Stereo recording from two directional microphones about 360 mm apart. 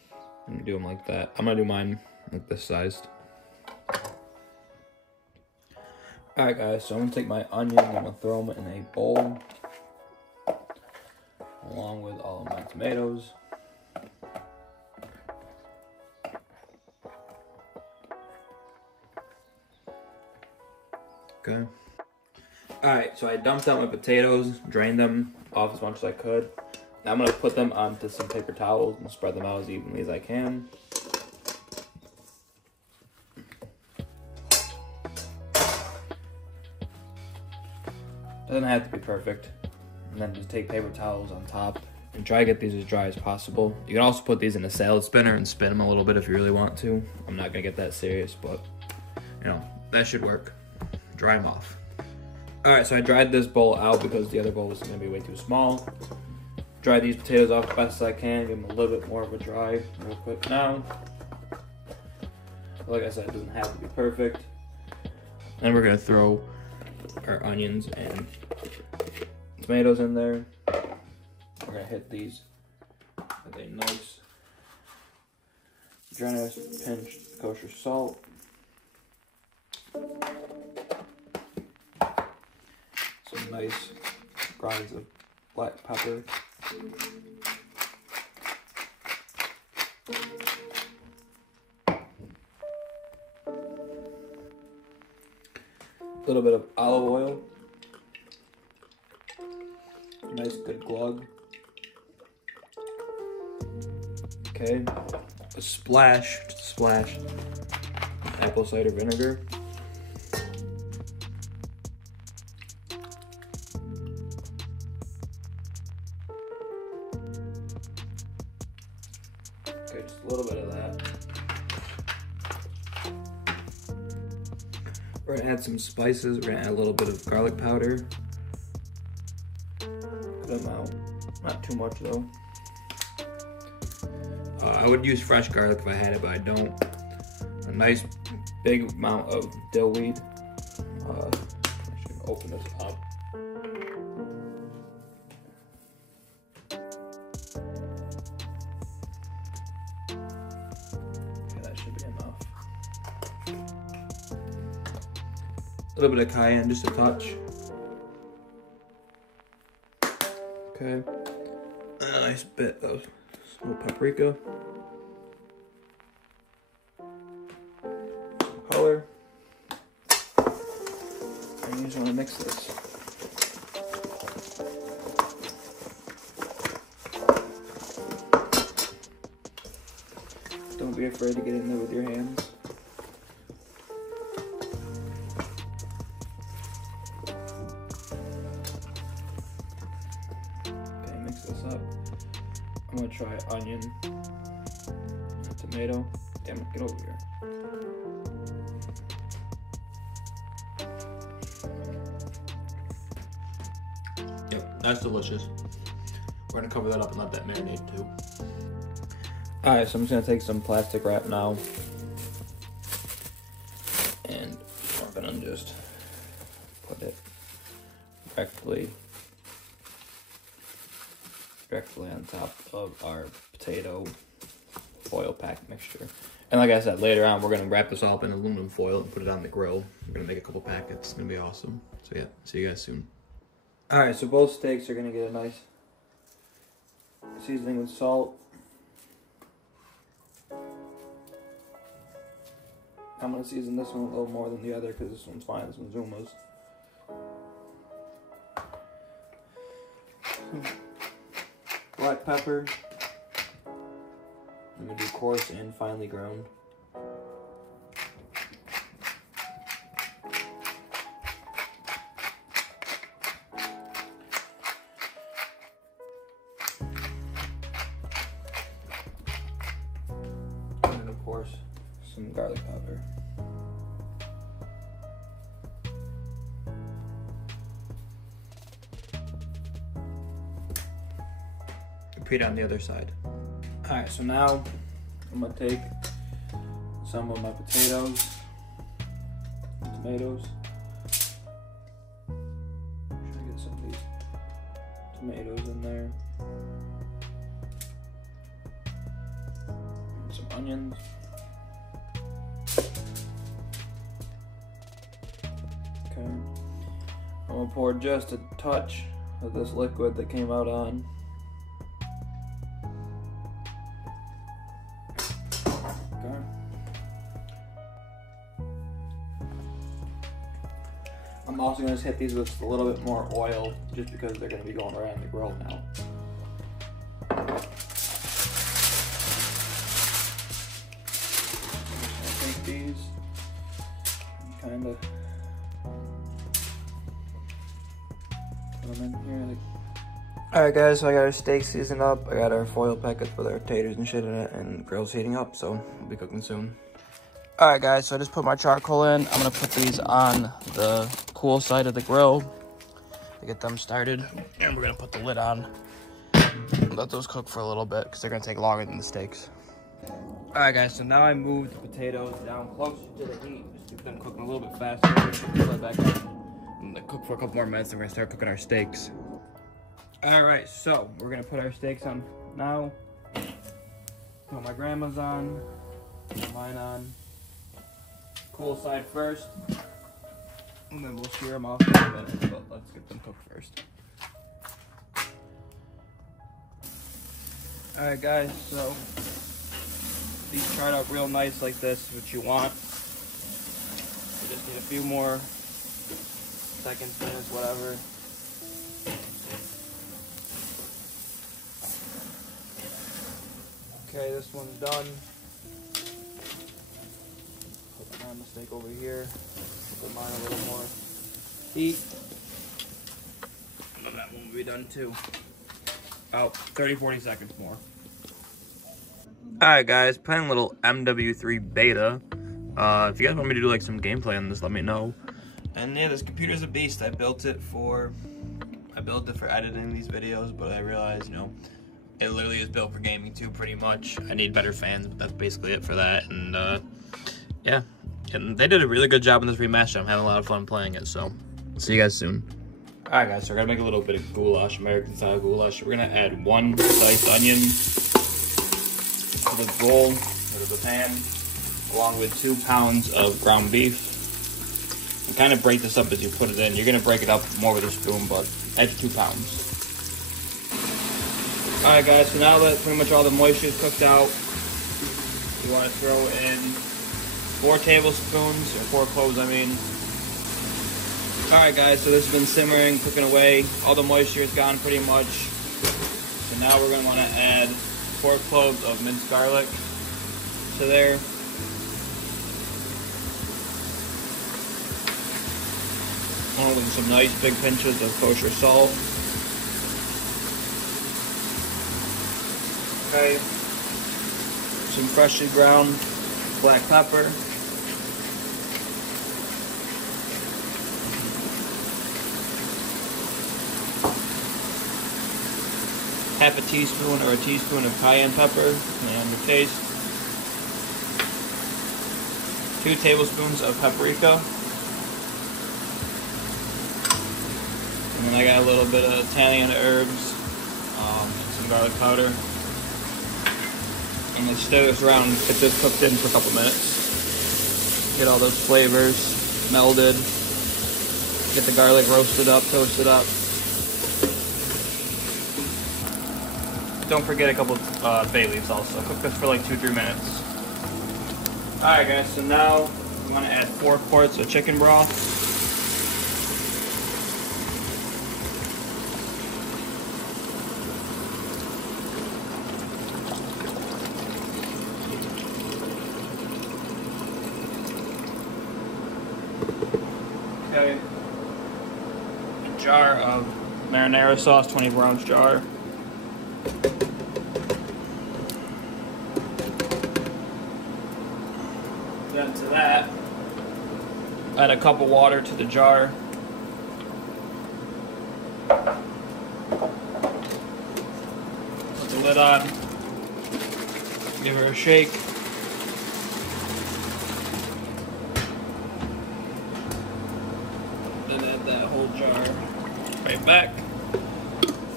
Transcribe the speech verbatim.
I'm gonna do them like that. I'm gonna do mine like this sized. Alright guys, so I'm gonna take my onion, I'm gonna throw them in a bowl along with all of my tomatoes. Okay. Alright, so I dumped out my potatoes, drained them off as much as I could. Now I'm going to put them onto some paper towels and spread them out as evenly as I can. Doesn't have to be perfect. And then just take paper towels on top and try to get these as dry as possible. You can also put these in a salad spinner and spin them a little bit if you really want to. I'm not going to get that serious, but you know, that should work. Dry them off. Alright, so I dried this bowl out because the other bowl was going to be way too small. Dry these potatoes off as best as I can, give them a little bit more of a dry real quick now. Like I said, it doesn't have to be perfect. Then we're going to throw our onions and tomatoes in there. We're going to hit these with a nice, generous pinch kosher salt. Some nice grinds of black pepper. A little bit of olive oil. Nice good glug. Okay. A splash, just a splash, apple cider vinegar. Okay, just a little bit of that. We're gonna add some spices. We're gonna add a little bit of garlic powder. Good amount, not too much though. Uh, I would use fresh garlic if I had it, but I don't. A nice big amount of dill weed. Uh, I should open this up. A little bit of cayenne, just a touch. Okay. A nice bit of smoked paprika. color. I just want to mix this. Don't be afraid to get in there with your hands. Okay, mix this up. I'm gonna try onion, tomato. Damn it, get over here. Yep, that's delicious. We're gonna cover that up and let that marinate too. Alright, so I'm just gonna take some plastic wrap now. And we're gonna just put it directly, directly on top of our potato foil pack mixture. And like I said, later on, we're gonna wrap this all up in aluminum foil and put it on the grill. We're gonna make a couple packets. It's gonna be awesome. So yeah, see you guys soon. All right, so both steaks are gonna get a nice seasoning with salt. I'm gonna season this one a little more than the other because this one's fine. This one's Zuma's. Black pepper. I'm gonna do coarse and finely ground. And of course, some garlic powder. Repeat on the other side. Alright, so now I'm gonna take some of my potatoes, tomatoes. I'm trying to get some of these tomatoes in there. And some onions. Okay. I'm gonna pour just a touch of this liquid that came out on. Okay. I'm also gonna hit these with a little bit more oil just because they're gonna be going right on the grill now. These kind of put them in here. Like... Alright guys, so I got our steak seasoned up, I got our foil packets with our taters and shit in it, and grill's heating up, so we'll be cooking soon. Alright guys, so I just put my charcoal in. I'm gonna put these on the cool side of the grill to get them started, and we're gonna put the lid on and let those cook for a little bit because they're gonna take longer than the steaks. Alright guys, so now I moved the potatoes down closer to the heat, just to get them cooking a little bit faster. Put the lid back on and they cook for a couple more minutes, and we're gonna start cooking our steaks. Alright, so we're gonna put our steaks on now. Put my grandma's on, put mine on. Cool side first, and then we'll shear them off in a minute, but let's get them cooked first. Alright guys, so these start out real nice like this, what you want. You just need a few more seconds, minutes, whatever. Okay, this one's done. Put my steak over here. Put mine a little more heat. And then that one will be done too. About thirty, forty seconds more. Alright guys, playing a little M W three beta. Uh, if you guys want me to do like some gameplay on this, let me know. And yeah, this computer's a beast. I built it for, I built it for editing these videos, but I realized, you know, it literally is built for gaming too, pretty much. I need better fans, but that's basically it for that. And uh, yeah, and they did a really good job in this remaster. I'm having a lot of fun playing it, so see you guys soon. Alright guys, so we're gonna make a little bit of goulash, American style goulash. We're gonna add one diced onion to the bowl, or the pan, along with two pounds of ground beef. And kind of break this up as you put it in. You're gonna break it up more with a spoon, but add two pounds. Alright guys, so now that pretty much all the moisture is cooked out, you want to throw in four tablespoons, or four cloves I mean. Alright guys, so this has been simmering, cooking away. All the moisture is gone pretty much. So now we're going to want to add four cloves of minced garlic to there. Along with some nice big pinches of kosher salt. Okay. Some freshly ground black pepper. Half a teaspoon or a teaspoon of cayenne pepper, depending on your taste. Two tablespoons of paprika. And then I got a little bit of Italian herbs, um, and some garlic powder. I'm going to stir this around and get this cooked in for a couple minutes. Get all those flavors melded. Get the garlic roasted up, toasted up. Don't forget a couple uh, bay leaves also. Cook this for like two, three minutes. Alright guys, so now we want to add four quarts of chicken broth. Okay. A jar of marinara sauce, twenty-four ounce jar. Then to that, add a cup of water to the jar. Put the lid on. Give her a shake. Then add that whole jar right back.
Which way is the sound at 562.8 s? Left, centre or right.
Right.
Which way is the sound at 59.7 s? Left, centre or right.
Centre.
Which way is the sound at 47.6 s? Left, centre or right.
Left.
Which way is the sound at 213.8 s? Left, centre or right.
Centre.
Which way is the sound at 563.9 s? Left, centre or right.
Centre.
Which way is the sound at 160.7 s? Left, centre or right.
Left.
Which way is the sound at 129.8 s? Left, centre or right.
Centre.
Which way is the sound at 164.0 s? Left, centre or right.
Left.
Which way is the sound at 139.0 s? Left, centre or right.
Left.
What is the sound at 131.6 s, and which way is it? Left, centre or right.
Speech, centre.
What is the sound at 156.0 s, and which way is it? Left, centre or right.
Speech, left.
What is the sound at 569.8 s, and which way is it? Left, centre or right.
Vehicle, centre.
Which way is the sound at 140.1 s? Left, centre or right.
Centre.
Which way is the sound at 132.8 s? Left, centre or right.
Centre.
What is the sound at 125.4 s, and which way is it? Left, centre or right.
Speech, left.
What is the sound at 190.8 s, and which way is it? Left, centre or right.
Music, centre.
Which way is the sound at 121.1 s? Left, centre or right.
Centre.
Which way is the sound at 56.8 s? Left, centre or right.
Left.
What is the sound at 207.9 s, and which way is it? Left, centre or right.
Speech, centre.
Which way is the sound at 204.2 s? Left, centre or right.
Centre.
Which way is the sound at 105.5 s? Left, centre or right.
Left.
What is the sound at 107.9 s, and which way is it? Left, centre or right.
Music, centre.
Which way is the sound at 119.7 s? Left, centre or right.
Centre.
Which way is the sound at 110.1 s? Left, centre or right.
Centre.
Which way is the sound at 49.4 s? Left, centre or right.
Left.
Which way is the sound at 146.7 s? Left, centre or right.
Centre.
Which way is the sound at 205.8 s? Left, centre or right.
Centre.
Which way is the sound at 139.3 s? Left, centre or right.
Centre.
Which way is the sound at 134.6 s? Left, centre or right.
Left.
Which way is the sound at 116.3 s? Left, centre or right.
Centre.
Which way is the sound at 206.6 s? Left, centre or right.
Centre.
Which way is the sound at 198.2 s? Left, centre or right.
Centre.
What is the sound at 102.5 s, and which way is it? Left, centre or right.
Music, centre.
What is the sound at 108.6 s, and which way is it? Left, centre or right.
Speech, left.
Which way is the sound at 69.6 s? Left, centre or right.
Left.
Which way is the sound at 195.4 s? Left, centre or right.
Centre.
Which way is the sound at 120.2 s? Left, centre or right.
Centre.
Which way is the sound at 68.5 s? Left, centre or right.
Centre.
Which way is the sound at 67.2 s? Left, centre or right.
Left.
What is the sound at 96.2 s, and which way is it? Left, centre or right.
Speech, left.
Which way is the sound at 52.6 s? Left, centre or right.
Left.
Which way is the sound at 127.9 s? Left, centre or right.
Centre.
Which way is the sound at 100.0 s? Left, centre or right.
Centre.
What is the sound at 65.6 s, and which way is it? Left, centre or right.
Speech, left.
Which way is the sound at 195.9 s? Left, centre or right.
Centre.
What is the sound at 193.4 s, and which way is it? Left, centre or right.
Speech, centre.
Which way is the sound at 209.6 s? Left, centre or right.
Centre.